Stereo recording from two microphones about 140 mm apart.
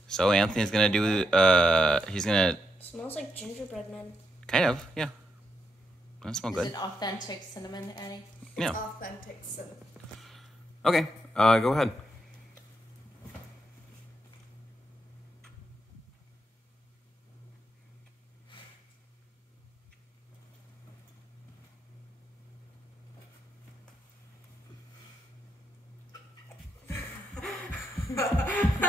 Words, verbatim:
So Anthony's gonna do, uh, he's gonna... Smells like gingerbread man. Kind of, yeah. That smells good. Is it authentic cinnamon, Annie? It's yeah. authentic cinnamon. Okay, uh, go ahead. Ha ha ha!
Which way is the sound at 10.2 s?
Centre (ahead or behind).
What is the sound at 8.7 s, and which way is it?
A woman's voice, 80° left.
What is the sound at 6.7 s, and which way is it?
A woman's voice, 30° left (ahead or behind).